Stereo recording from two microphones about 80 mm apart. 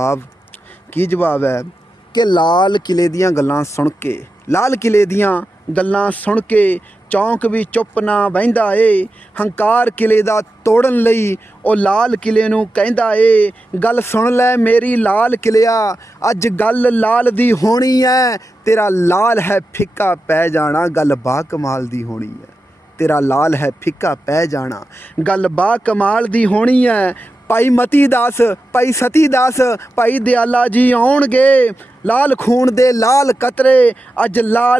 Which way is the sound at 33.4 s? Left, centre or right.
Centre.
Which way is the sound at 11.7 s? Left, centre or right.
Centre.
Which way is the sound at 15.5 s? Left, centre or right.
Left.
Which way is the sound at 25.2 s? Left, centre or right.
Centre.